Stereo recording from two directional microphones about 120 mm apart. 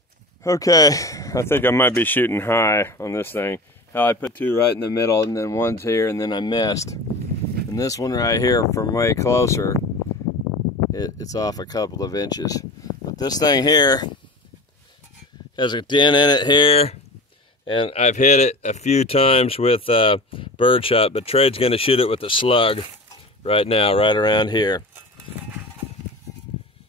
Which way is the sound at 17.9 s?
75° left (ahead or behind).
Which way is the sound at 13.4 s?
35° left (ahead or behind).